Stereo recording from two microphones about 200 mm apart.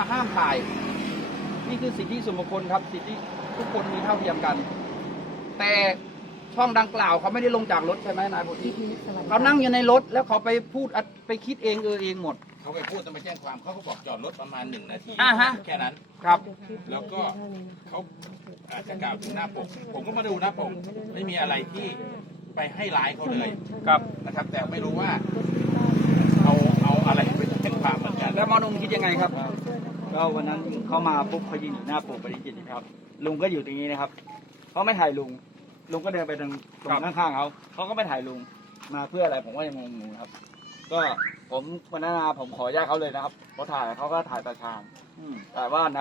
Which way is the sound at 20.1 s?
50° left (ahead or behind).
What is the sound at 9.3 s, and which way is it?
Speech, 5° left (ahead or behind).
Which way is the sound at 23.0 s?
50° left (ahead or behind).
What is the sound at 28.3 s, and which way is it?
Speech, 45° right (ahead or behind).